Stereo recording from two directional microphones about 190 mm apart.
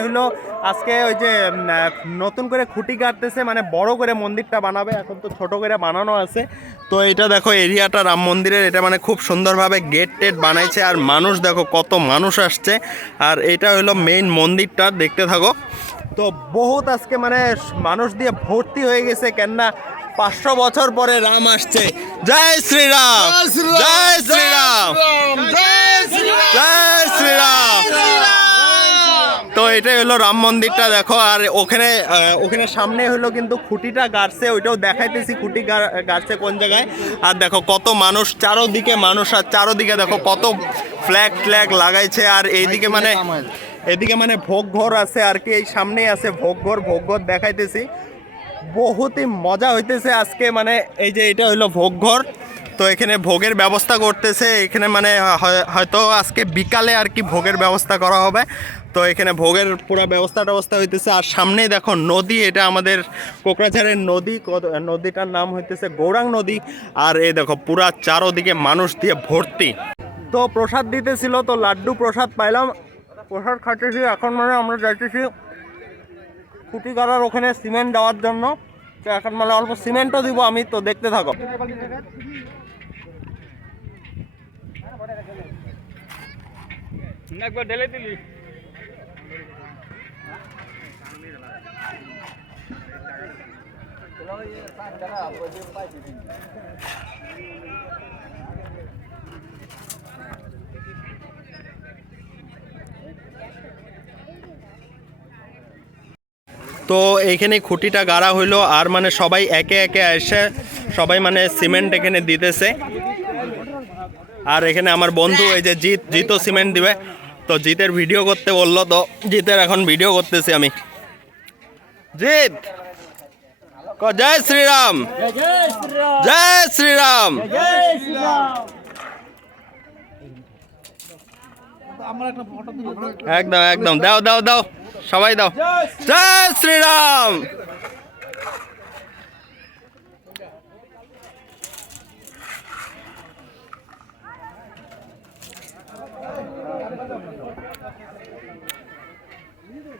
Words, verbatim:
হলো আজকে ওই যে নতুন করে খুঁটি কাটতেছে, মানে বড় করে মন্দিরটা বানাবে, এখন তো ছোট করে বানানো আছে। তো এটা দেখো এরিয়াটা রাম মন্দিরের, এটা মানে খুব সুন্দরভাবে গেট টেট বানাইছে, আর মানুষ দেখো কত মানুষ আসছে। আর এটা হলো মেইন মন্দিরটা, দেখতে থাকো। তো বহুত আজকে মানে মানুষ দিয়ে ভর্তি হয়ে গেছে, কেননা পাঁচশো বছর পরে রাম আসছে। জয় শ্রীরাম, জয় শ্রীরাম, জয় শ্রীরাম। তো এটাই হলো রাম মন্দিরটা দেখো। আর ওখানে ওখানে সামনে হলো কিন্তু খুঁটিটা গাড়ছে, ওইটাও দেখাইতেছি খুঁটি গাড়ছে কোন জায়গায়। আর দেখো কত মানুষ, চারোদিকে মানুষ, আর চারোদিকে দেখো কত ফ্ল্যাগ ফ্ল্যাগ লাগাইছে। আর এইদিকে মানে এদিকে মানে ভোগ ঘর আছে আর কি, এই সামনেই আছে ভোগ ঘর, ভোগ ঘর দেখাইতেছি। বহুতই মজা হইতেছে আজকে, মানে এই যে এটা হলো ভোগ ঘর। তো এখানে ভোগের ব্যবস্থা করতেছে, এখানে মানে হয়তো আজকে বিকালে আর কি ভোগের ব্যবস্থা করা হবে। তো এখানে ভোগের পুরো ব্যবস্থা ব্যবস্থা হইতেছে। আর সামনেই দেখো নদী, এটা আমাদের কোকরাঝাড়ের নদী, নদীটার নাম হইতেছে গৌরাং নদী। আর এই দেখো পুরা চারোদিকে মানুষ দিয়ে ভর্তি। তো প্রসাদ দিতেছিল, তো লাড্ডু প্রসাদ পাইলাম, প্রসাদ খাইতেছি। এখন মানে আমরা যাইতেছি খুঁটি গাড়ার ওখানে সিমেন্ট দেওয়ার জন্য। তো এখন মানে অল্প সিমেন্টও দিব আমি, তো দেখতে থাকো। একবার ঢেলে দিলি তো এইখানে খুঁটিটা গাড়া হইলো। আর মানে সবাই একে একে এসে সবাই মানে সিমেন্ট এখানে দিতেছে। আর এখানে আমার বন্ধু এই যে জিত, জিতও সিমেন্ট দিবে। তো জিতের ভিডিও করতে বললো, তো জিতের এখন ভিডিও করতেছি আমি। জিত জয় শ্রীরাম, জয় শ্রীরাম। একদম একদম দাও দাও দাও, সবাই দাও। জয় শ্রীরাম।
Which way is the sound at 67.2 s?
10° left (ahead or behind).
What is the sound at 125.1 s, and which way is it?
Speech, 25° right (ahead or behind).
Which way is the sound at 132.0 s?
25° right (ahead or behind).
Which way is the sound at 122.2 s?
5° left (ahead or behind).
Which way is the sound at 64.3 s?
20° left (ahead or behind).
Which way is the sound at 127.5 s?
35° right (ahead or behind).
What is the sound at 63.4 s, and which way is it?
Speech, 45° left (ahead or behind).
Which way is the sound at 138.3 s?
15° left (ahead or behind).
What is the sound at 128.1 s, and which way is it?
Speech, 20° right (ahead or behind).